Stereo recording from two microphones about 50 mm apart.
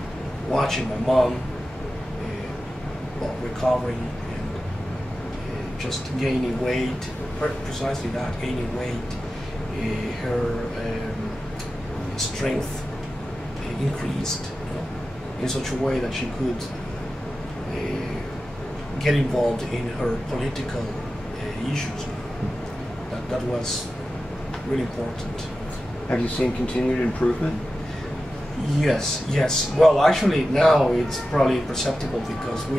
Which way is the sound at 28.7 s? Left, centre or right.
Centre.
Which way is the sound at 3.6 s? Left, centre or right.
Centre.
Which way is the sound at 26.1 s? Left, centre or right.
Left.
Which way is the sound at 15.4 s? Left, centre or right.
Centre.